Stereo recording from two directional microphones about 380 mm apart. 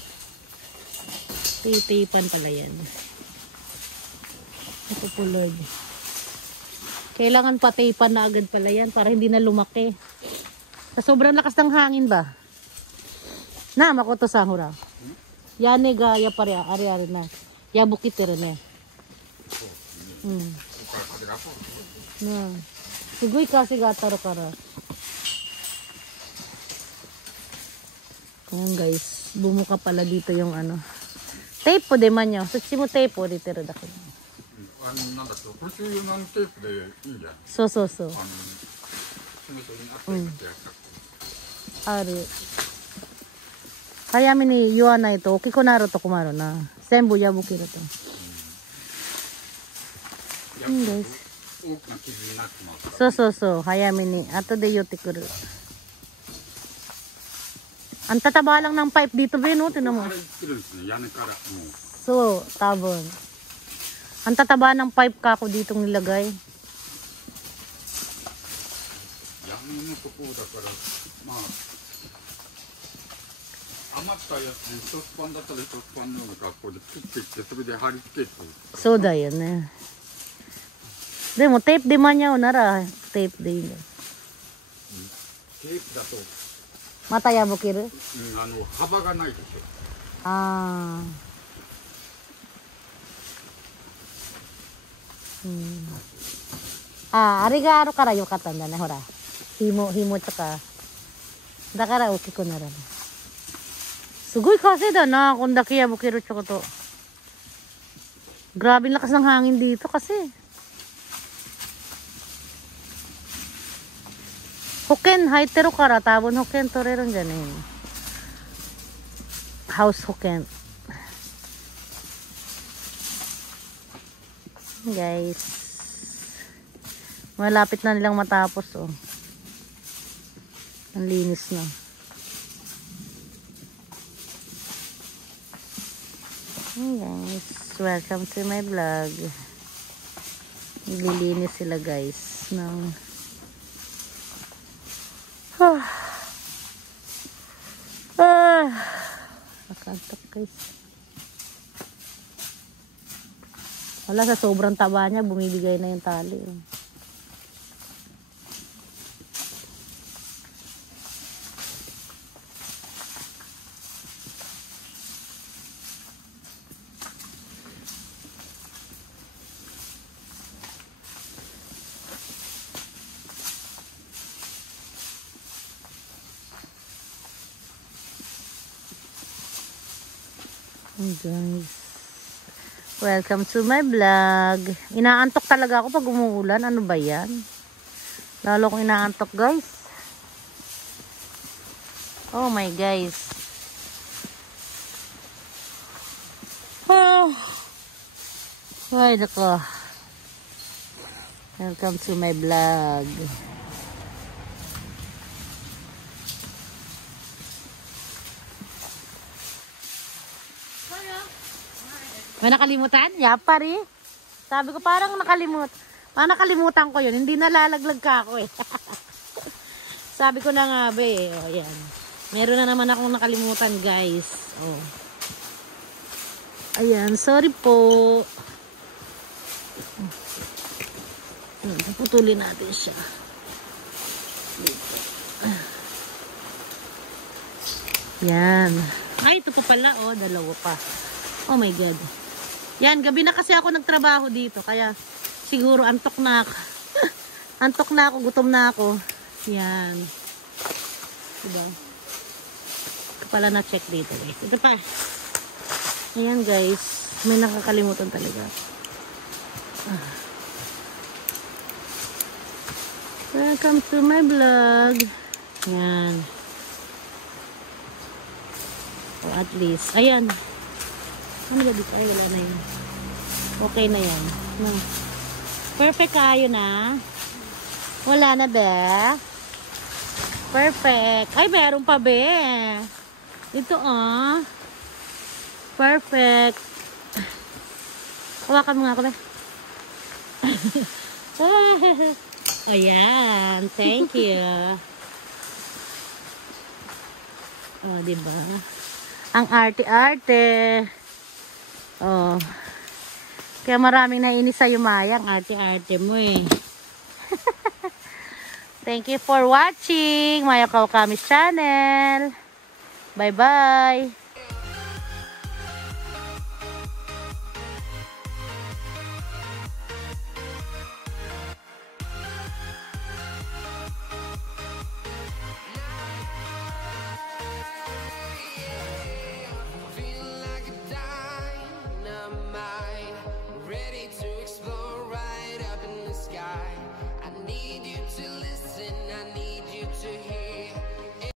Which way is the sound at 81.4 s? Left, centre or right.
Centre.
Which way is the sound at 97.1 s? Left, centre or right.
Centre.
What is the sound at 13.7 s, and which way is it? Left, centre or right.
Speech, centre.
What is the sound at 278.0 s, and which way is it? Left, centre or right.
Speech, centre.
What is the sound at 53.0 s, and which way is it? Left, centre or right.
Speech, centre.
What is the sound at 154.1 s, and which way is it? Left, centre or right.
Speech, centre.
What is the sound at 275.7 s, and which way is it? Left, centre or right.
Speech, centre.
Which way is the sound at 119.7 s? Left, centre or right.
Centre.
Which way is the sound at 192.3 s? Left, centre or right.
Centre.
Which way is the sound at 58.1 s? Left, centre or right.
Centre.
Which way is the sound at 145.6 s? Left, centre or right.
Centre.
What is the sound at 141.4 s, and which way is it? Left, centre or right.
Speech, centre.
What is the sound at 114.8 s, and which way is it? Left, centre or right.
Speech, centre.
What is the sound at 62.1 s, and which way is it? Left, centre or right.
Speech, centre.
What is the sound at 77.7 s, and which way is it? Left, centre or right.
Speech, left.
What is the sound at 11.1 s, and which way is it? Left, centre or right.
Speech, centre.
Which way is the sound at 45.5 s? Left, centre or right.
Centre.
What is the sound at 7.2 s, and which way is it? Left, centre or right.
Speech, centre.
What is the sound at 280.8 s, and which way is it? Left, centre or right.
Speech, centre.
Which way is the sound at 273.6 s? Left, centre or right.
Right.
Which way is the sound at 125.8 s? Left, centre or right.
Centre.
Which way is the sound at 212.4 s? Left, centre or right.
Centre.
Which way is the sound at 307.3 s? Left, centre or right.
Centre.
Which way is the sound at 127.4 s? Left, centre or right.
Centre.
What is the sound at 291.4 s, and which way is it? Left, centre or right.
Speech, centre.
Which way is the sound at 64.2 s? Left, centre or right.
Centre.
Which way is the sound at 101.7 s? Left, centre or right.
Centre.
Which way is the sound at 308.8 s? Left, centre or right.
Centre.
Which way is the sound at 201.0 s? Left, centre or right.
Centre.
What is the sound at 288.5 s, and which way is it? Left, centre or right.
Speech, centre.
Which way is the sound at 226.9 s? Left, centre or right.
Right.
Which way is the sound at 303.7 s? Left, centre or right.
Centre.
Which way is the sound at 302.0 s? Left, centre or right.
Right.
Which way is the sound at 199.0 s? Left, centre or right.
Centre.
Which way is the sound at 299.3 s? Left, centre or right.
Centre.